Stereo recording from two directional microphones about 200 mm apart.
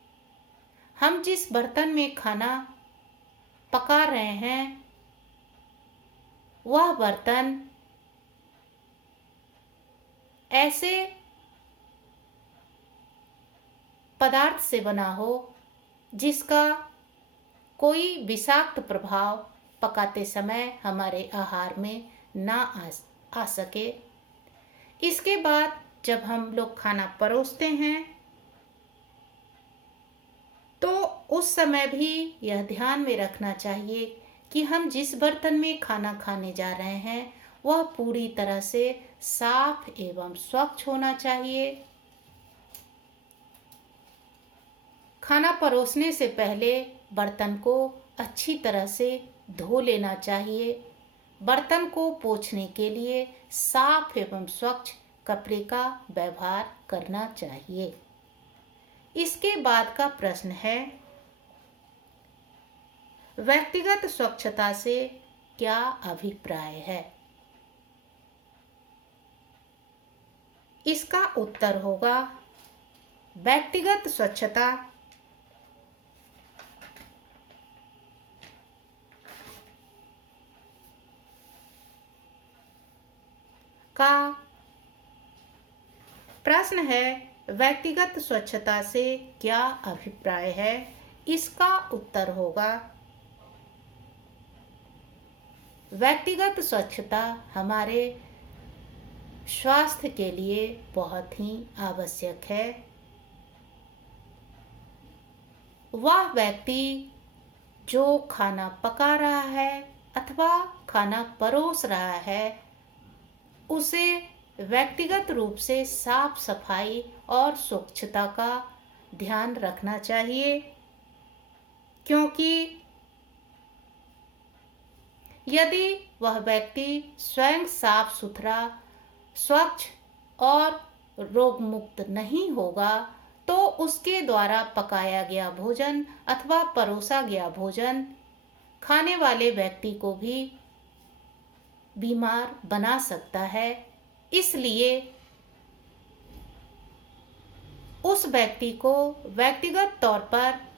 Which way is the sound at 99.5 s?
10° right (ahead or behind).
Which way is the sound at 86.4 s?
15° right (ahead or behind).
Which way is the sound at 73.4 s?
10° right (ahead or behind).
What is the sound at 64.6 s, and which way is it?
A woman's voice, 15° right (ahead or behind).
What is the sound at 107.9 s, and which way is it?
A woman's voice, 10° right (ahead or behind).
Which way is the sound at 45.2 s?
10° right (ahead or behind).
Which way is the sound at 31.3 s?
15° right (ahead or behind).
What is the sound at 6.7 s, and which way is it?
A woman's voice, 10° right (ahead or behind).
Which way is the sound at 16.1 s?
10° right (ahead or behind).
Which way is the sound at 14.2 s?
10° right (ahead or behind).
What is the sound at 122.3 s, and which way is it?
A woman's voice, 15° right (ahead or behind).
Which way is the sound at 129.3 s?
10° right (ahead or behind).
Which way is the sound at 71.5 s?
15° right (ahead or behind).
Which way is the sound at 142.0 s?
10° right (ahead or behind).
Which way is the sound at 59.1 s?
10° right (ahead or behind).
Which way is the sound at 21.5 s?
10° right (ahead or behind).